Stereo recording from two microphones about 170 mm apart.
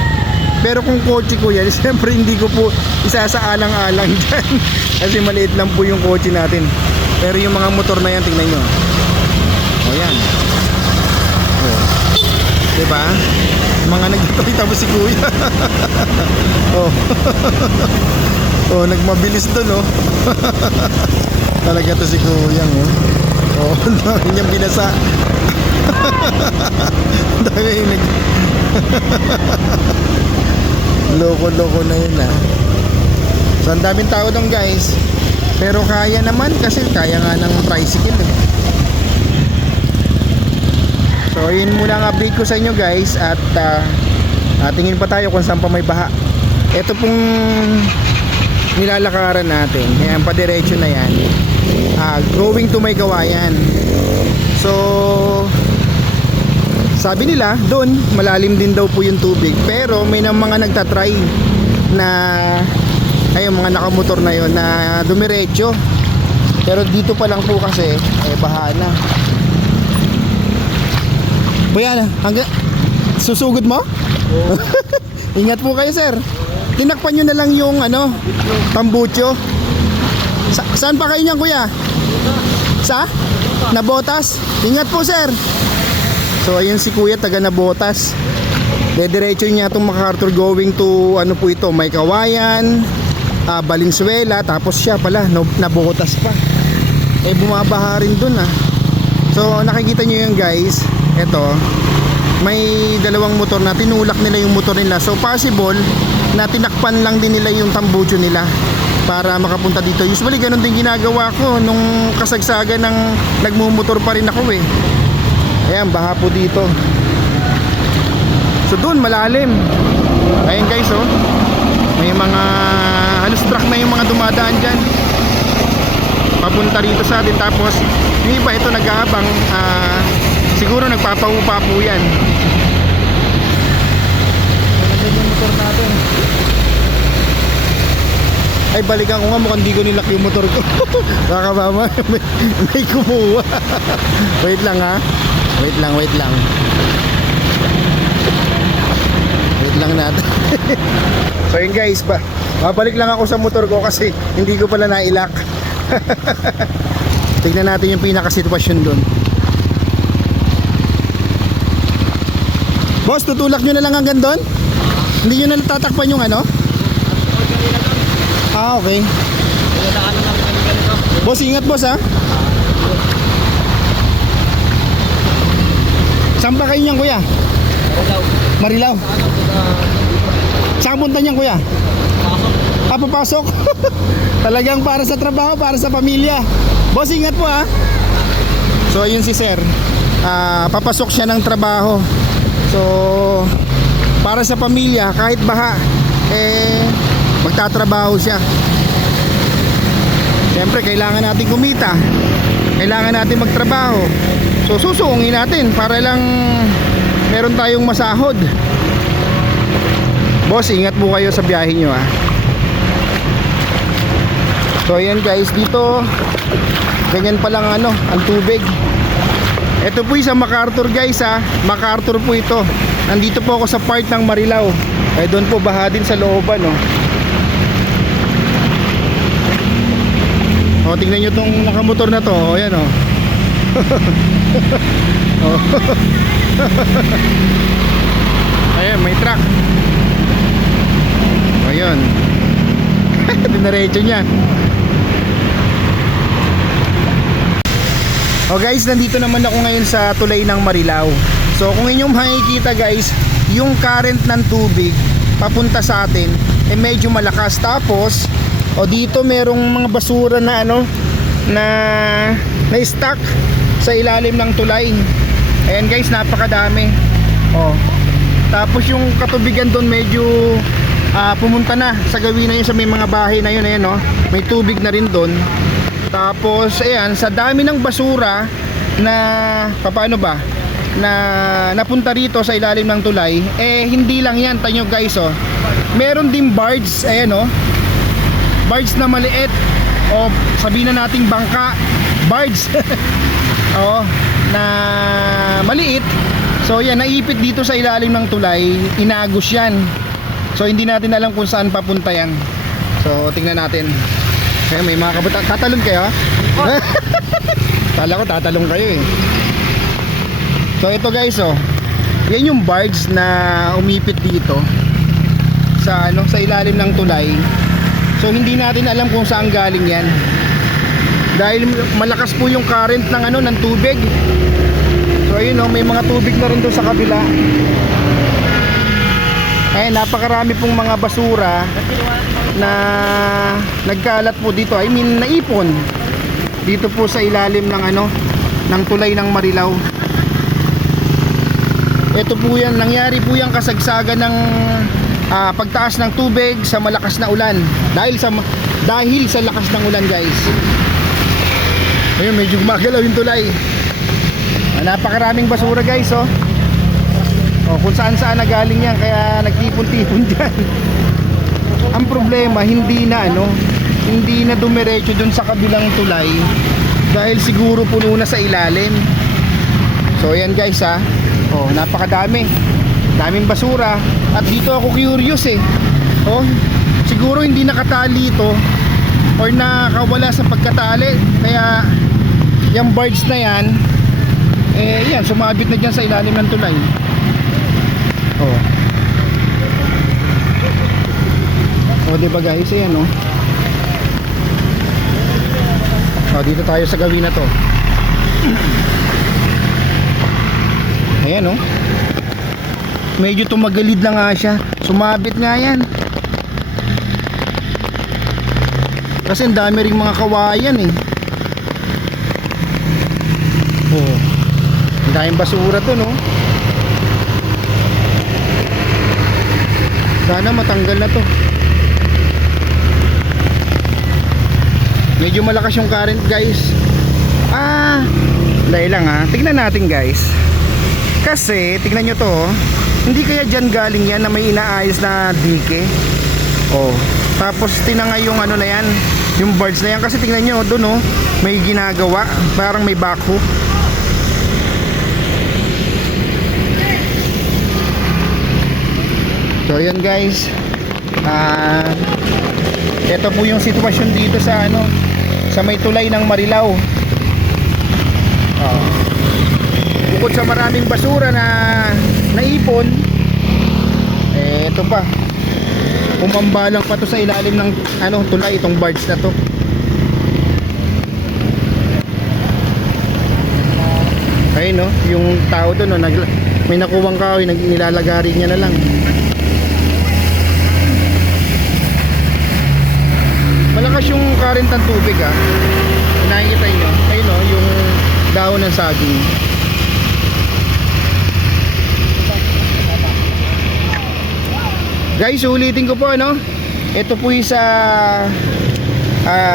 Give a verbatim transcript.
Pero kung kotse ko yan, siyempre hindi ko po isasaalang-alang dyan kasi maliit lang po yung kotse natin. Pero yung mga motor na yan, tingnan nyo. O yan. O. Diba? Mga nagtatoy tapos si kuya. O. O, nagmabilis doon, o. Talaga to si kuyang, o. O, dami niyang binasa. Dami yung nag... Loko-loko na yun, ah. So, ang daming tao doon, guys. Pero kaya naman kasi kaya nga ng tricycle, eh. So, yun muna ang update ko sa inyo, guys. At uh, uh, tingin pa tayo kung saan pa may baha. Ito pong nilalakaran natin, yan, padiretso na yan, uh, going to May Kawayan. So, sabi nila, doon malalim din daw po yung tubig. Pero may nang mga nagtatry na ayun, mga nakamotor na yon na dumiretso. Pero dito pa lang po kasi eh baha na. Kuya, hanggang susugod mo? Oh. Ingat po kayo, sir. Tinakpan nyo na lang yung ano, tambucho. Sa saan pa kayo niyan, kuya? Sa? Nabotas? Ingat po, sir. So ayun si kuya, taga Nabotas. Dediretso niya itong MacArthur going to ano po ito, May Kawayan, uh, Valenzuela. Tapos siya pala, Nabotas pa. Eh bumabaha rin dun, ah. So nakikita nyo yun, guys. Ito, may dalawang motor na tinulak nila yung motor nila. So possible na tinakpan lang din nila yung tambucho nila para makapunta dito. Usually ganun din ginagawa ko nung kasagsagan ng nagmumotor pa rin ako, eh. Ayan, baha po dito. So doon malalim. Ayan, guys, oh. May mga halos truck na yung mga dumadaan dyan papunta rito sa atin. Tapos yung iba ito nag-aabang, uh, siguro nagpapaupa po yan. Ayan yung motor natin. Ay, balikan ko nga, mukhang di ko nilak yung motor ko. Baka mama, may, may kumuha. Wait lang, ha. Wait lang, wait lang. Wait lang natin. So yun, guys, ba, babalik lang ako sa motor ko kasi hindi ko pala nailak. Tignan natin yung pinakasitwasyon doon. Boss, tutulak nyo na lang hanggang doon? Hindi nyo na natatakpan yung ano? Ah, okay. Boss, ingat, boss, ha? Saan pa kayo niyan, kuya? Marilao. Marilao? Saan punta niyan, kuya? Ah, papasok. Talagang para sa trabaho, para sa pamilya. Boss, ingat po, ha? So, ayun si sir, uh, papasok siya ng trabaho. So, para sa pamilya, kahit baha, eh magtatrabaho siya. Siyempre kailangan natin kumita, kailangan natin magtrabaho. So susungin natin para lang meron tayong masahod. Boss, ingat po kayo sa biyahe nyo, ha. So ayan, guys, dito ganyan pa lang ano ang tubig. Ito po sa MacArthur, guys, ha. MacArthur po ito. Nandito po ako sa part ng Marilao. Eh doon po baha din sa looban, no. O, tingnan nyo tong nakamotor na to. O, yan, o. O. Ayan, may truck. O, yun. Dinaretso niya. O, guys, nandito naman ako ngayon sa tulay ng Marilao. So kung inyong makikita, guys, yung current ng tubig papunta sa atin eh medyo malakas. Tapos o dito merong mga basura na ano na na sa ilalim ng tulay. Ayan guys, napakadami. Oh. Tapos yung katubigan doon medyo uh, pumunta na sa gawin na yun, sa may mga bahay na yun. Ayan, oh. May tubig na rin doon. Tapos ayan, sa dami ng basura na paano ba na napunta rito sa ilalim ng tulay, eh hindi lang yan, tanyo guys, oh. Meron din barge, ayan, oh. Barge na maliit, o sabihin na nating bangka, barge. Oo, na maliit. So yan, naipit dito sa ilalim ng tulay, inagos yan. So hindi natin alam kung saan papunta yan. So tingnan natin. Kaya may mga kabuta, tatalon kayo? Kala ko tatalong kayo eh. So ito guys, oh. Yan yung barge na umipit dito sa ano, sa ilalim ng tulay. So hindi natin alam kung saan galing yan. Dahil malakas po yung current ng ano, ng tubig. So ayun, oh, may mga tubig na rin doon sa kabila. Ay, napakarami pong mga basura na nagkalat po dito. I mean, naipon dito po sa ilalim ng ano, ng tulay ng Marilao. Ito po yan, nangyari po yung kasagsagan ng uh, pagtaas ng tubig sa malakas na ulan. Dahil sa dahil sa lakas ng ulan, guys. Ayun, medyo gumagalaw yung tulay. Napakaraming basura, guys, oh. Oh, kung saan saan na galing yan, kaya nagtipon-tipon dyan. Ang problema, hindi na ano, hindi na dumiretso dun sa kabilang tulay dahil siguro puno na sa ilalim. So ayan guys, ha. Oh, napakadami. Daming basura. At dito ako curious eh. Oh, siguro hindi nakatali ito or nakawala sa pagkatali, kaya yung barge na yan, eh yan, sumabit na dyan sa ilalim ng tulay. Oh. Oh, diba guys, ayan, oh. Oh, dito tayo sa gawin na to. Ayan, oh. Medyo tumagalid na nga siya. Sumabit nga yan. Kasi ang dami ring mga kawayan eh. Oh. Ang daming basura to, no? Sana matanggal na to. Medyo malakas yung current, guys. Ah, dahil lang ha. Tignan natin, guys. Kasi, tignan nyo to, oh. Hindi kaya dyan galing yan na may inaayos na dike. Oh. Tapos tinangay yung ano na yan, yung birds na yan. Kasi tignan nyo, doon, oh, may ginagawa. Parang may backhoe. So yun guys, uh, ito po yung sitwasyon dito sa ano, sa may tulay ng Marilao. uh, Bukod sa maraming basura na naipon, eh ito pa, umambalang pa to sa ilalim ng ano, tulay, itong barge na to. Ayun, no, yung tao doon, no, nag, may nakuwang kahoy, nilalagarin niya na lang. Malakas yung current ng tubig, ha. Nakikita nyo, ayun, no, yung dahon ng saging. Guys, ulitin ko po, ano, ito po yung sa uh,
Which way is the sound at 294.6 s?
35° left (ahead or behind).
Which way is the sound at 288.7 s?
35° left (ahead or behind).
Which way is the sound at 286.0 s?
30° left (ahead or behind).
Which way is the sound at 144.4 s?
25° left (ahead or behind).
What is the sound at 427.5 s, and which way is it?
Speech, 25° left (ahead or behind).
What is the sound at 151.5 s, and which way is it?
Speech, 15° left (ahead or behind).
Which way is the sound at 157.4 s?
20° left (ahead or behind).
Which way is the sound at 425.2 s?
25° left (ahead or behind).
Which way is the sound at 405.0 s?
20° left (ahead or behind).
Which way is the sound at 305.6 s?
20° left (ahead or behind).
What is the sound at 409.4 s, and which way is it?
Speech, 25° left (ahead or behind).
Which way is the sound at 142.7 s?
25° left (ahead or behind).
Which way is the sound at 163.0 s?
35° left (ahead or behind).